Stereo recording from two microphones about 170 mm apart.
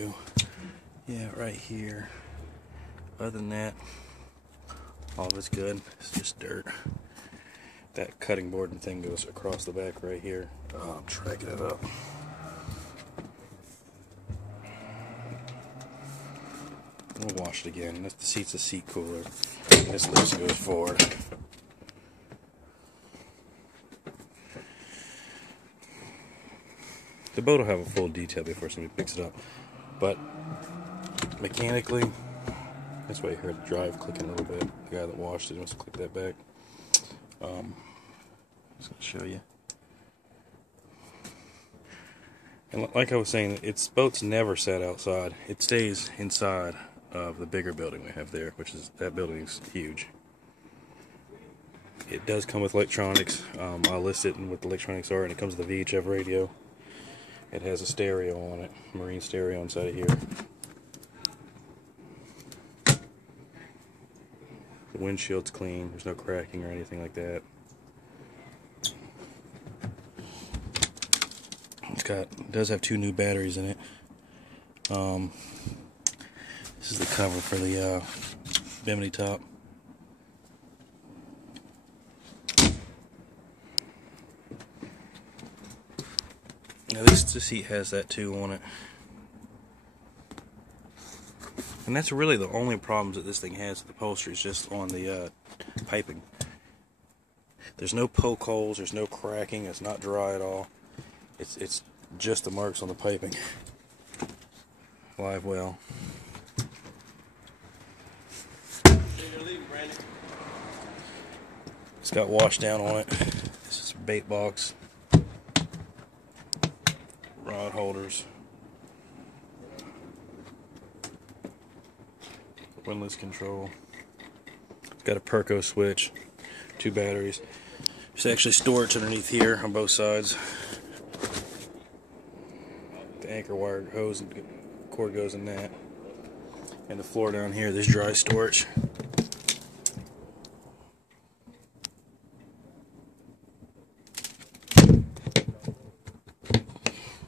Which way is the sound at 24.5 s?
20° right (ahead or behind).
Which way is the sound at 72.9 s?
30° right (ahead or behind).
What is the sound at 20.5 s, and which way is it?
Speech, 10° right (ahead or behind).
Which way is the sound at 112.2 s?
25° right (ahead or behind).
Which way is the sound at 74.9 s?
40° right (ahead or behind).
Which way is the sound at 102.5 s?
20° right (ahead or behind).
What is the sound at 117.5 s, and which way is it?
Speech, 5° right (ahead or behind).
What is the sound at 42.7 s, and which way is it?
Speech, centre (ahead or behind).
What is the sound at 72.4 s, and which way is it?
Speech, 20° right (ahead or behind).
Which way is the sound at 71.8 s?
35° right (ahead or behind).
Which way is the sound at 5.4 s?
5° right (ahead or behind).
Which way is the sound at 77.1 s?
20° right (ahead or behind).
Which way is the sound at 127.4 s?
25° right (ahead or behind).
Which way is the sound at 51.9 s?
10° right (ahead or behind).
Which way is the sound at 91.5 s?
10° right (ahead or behind).